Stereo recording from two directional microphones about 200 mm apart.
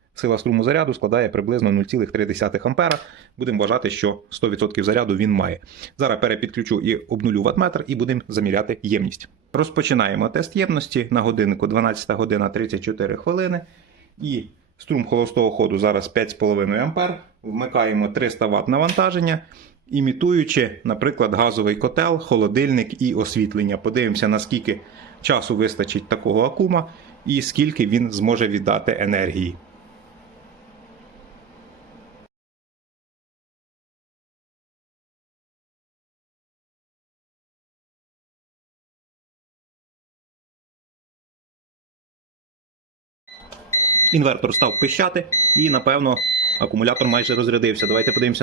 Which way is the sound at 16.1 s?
55° right (ahead or behind).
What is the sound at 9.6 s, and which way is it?
Speech, 60° right (ahead or behind).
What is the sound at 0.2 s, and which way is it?
Speech, 60° right (ahead or behind).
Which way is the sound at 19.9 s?
40° right (ahead or behind).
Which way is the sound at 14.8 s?
55° right (ahead or behind).